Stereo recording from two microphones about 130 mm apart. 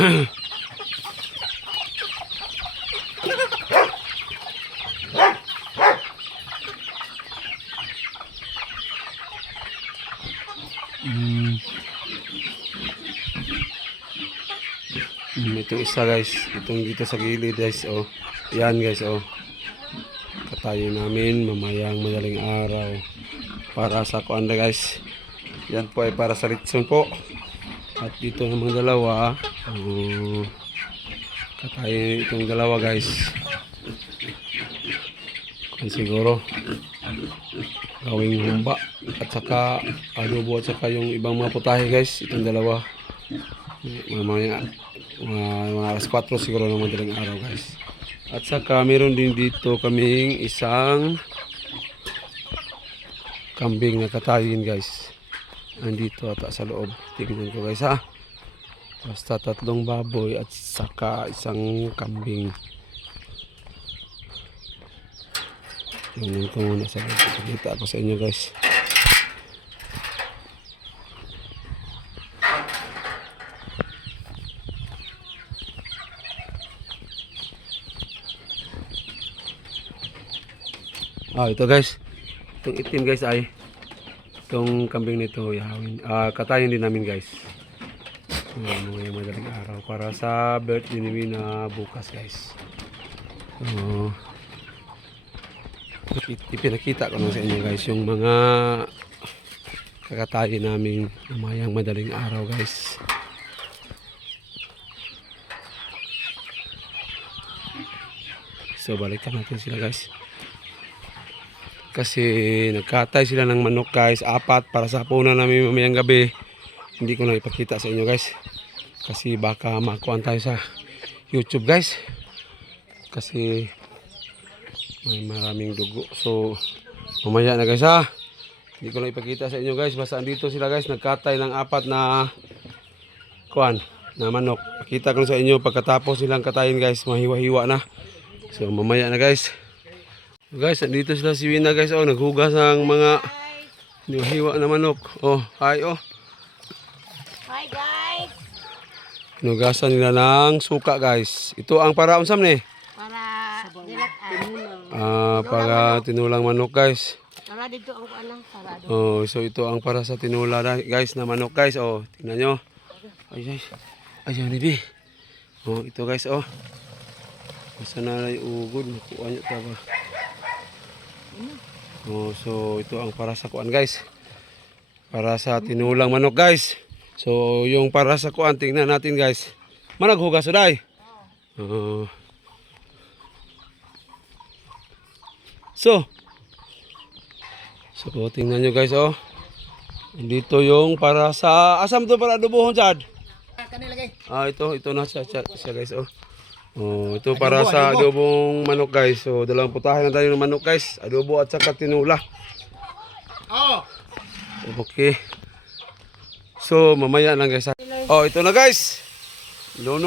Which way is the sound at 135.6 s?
55° right (ahead or behind).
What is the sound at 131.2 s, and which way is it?
A man's voice, 50° right (ahead or behind).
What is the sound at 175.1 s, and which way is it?
Speech, 25° right (ahead or behind).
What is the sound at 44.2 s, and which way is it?
Speech, 35° right (ahead or behind).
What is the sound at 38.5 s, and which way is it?
Speech, 15° right (ahead or behind).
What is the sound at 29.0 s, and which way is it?
Speech, 5° right (ahead or behind).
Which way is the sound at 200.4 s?
10° left (ahead or behind).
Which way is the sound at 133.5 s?
70° right (ahead or behind).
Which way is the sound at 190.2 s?
60° right (ahead or behind).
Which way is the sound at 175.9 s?
40° right (ahead or behind).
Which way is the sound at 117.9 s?
65° right (ahead or behind).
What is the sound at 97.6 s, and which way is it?
A man's voice, 50° right (ahead or behind).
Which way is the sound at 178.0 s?
55° right (ahead or behind).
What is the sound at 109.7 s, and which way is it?
Speech, 25° right (ahead or behind).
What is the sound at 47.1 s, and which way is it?
Speech, 10° right (ahead or behind).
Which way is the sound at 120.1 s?
40° right (ahead or behind).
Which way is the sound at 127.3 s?
25° right (ahead or behind).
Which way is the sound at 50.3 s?
25° right (ahead or behind).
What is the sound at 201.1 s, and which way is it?
Speech, 25° left (ahead or behind).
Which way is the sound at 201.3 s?
15° left (ahead or behind).